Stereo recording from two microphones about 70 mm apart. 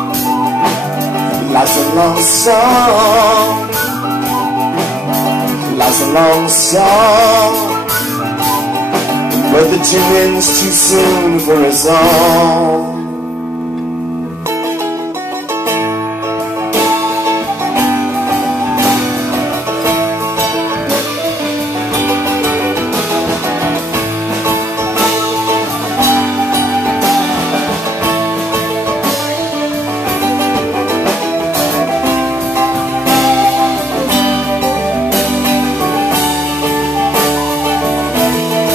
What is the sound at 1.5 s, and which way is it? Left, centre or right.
Music, right.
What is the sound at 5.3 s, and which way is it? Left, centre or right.
Music, right.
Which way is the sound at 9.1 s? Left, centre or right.
Right.